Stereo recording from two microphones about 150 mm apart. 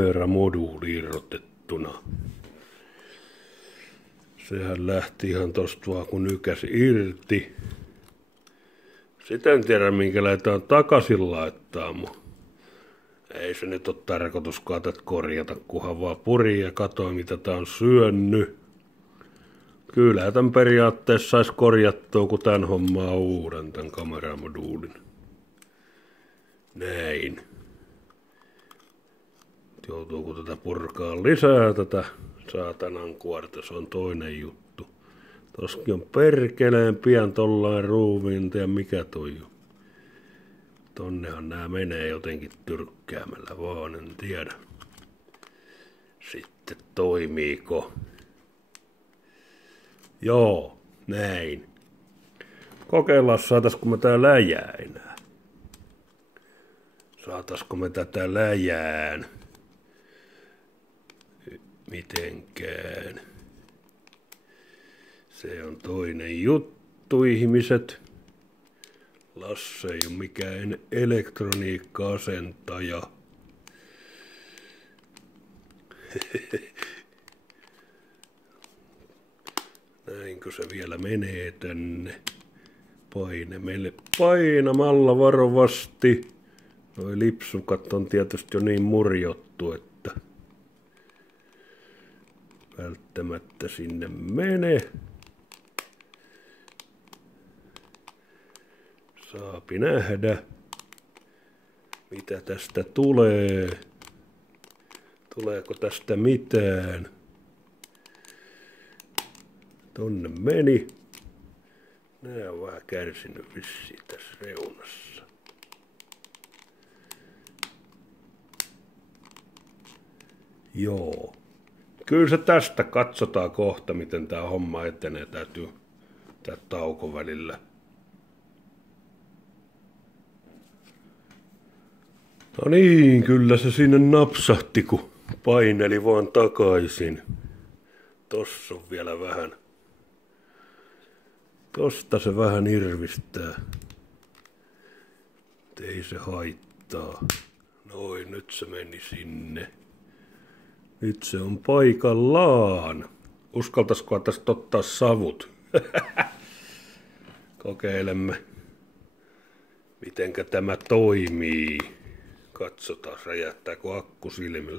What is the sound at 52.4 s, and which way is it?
Speech, 5° right (ahead or behind).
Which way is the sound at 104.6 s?
10° left (ahead or behind).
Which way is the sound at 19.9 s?
5° right (ahead or behind).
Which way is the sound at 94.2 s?
10° left (ahead or behind).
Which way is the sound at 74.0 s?
5° right (ahead or behind).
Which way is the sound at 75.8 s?
5° right (ahead or behind).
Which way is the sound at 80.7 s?
Centre (ahead or behind).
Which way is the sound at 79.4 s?
Centre (ahead or behind).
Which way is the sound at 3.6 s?
Centre (ahead or behind).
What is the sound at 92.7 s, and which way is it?
Speech, 10° left (ahead or behind).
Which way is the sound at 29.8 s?
5° left (ahead or behind).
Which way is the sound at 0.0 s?
15° left (ahead or behind).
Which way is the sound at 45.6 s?
Centre (ahead or behind).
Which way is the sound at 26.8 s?
Centre (ahead or behind).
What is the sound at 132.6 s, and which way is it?
A man's voice, 5° right (ahead or behind).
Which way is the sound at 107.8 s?
5° left (ahead or behind).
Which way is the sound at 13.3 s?
Centre (ahead or behind).